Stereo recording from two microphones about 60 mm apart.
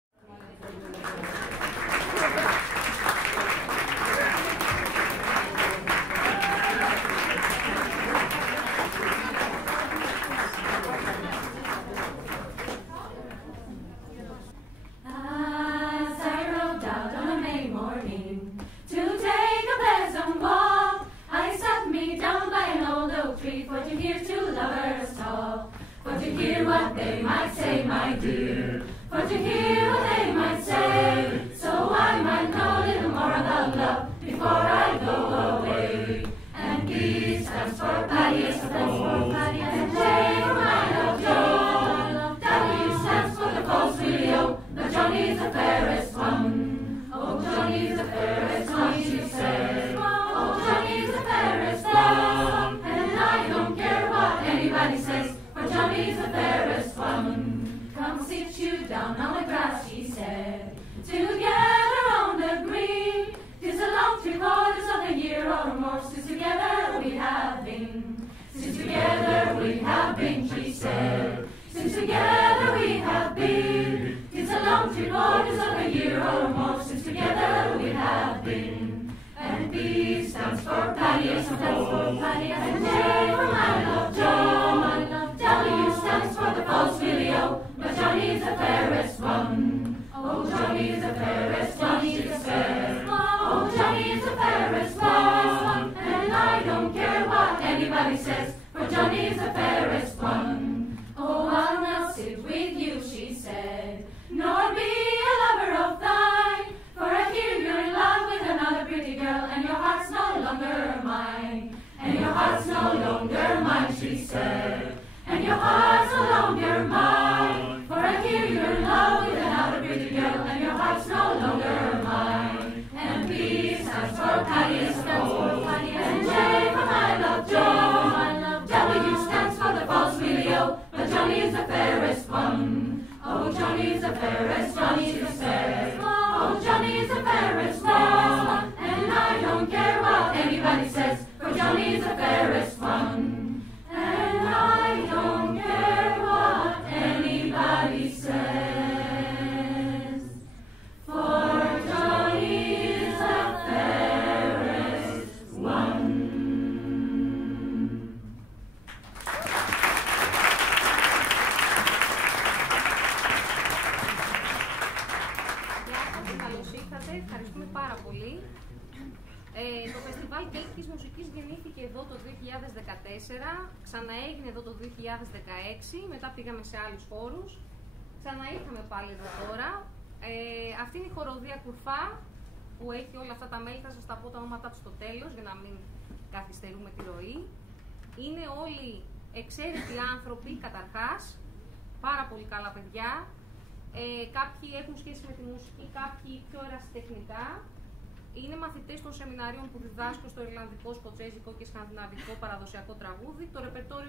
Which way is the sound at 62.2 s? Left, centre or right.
Centre.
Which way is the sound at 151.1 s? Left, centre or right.
Centre.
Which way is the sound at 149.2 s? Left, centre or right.
Centre.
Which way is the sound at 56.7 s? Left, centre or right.
Centre.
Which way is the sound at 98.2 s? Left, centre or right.
Centre.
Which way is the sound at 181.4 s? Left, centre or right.
Right.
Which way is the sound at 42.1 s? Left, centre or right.
Right.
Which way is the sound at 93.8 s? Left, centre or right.
Centre.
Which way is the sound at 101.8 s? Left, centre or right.
Right.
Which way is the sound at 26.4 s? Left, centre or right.
Centre.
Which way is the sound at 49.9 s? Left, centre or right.
Right.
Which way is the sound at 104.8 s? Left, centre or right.
Centre.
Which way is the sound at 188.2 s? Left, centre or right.
Right.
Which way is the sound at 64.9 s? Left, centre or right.
Centre.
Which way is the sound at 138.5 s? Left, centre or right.
Centre.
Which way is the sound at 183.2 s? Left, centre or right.
Right.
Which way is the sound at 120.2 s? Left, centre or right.
Centre.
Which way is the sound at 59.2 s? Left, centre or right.
Centre.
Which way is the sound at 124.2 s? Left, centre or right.
Centre.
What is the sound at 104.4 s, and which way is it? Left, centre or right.
Female singing, centre.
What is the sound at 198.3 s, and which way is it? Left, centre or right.
A woman's voice, right.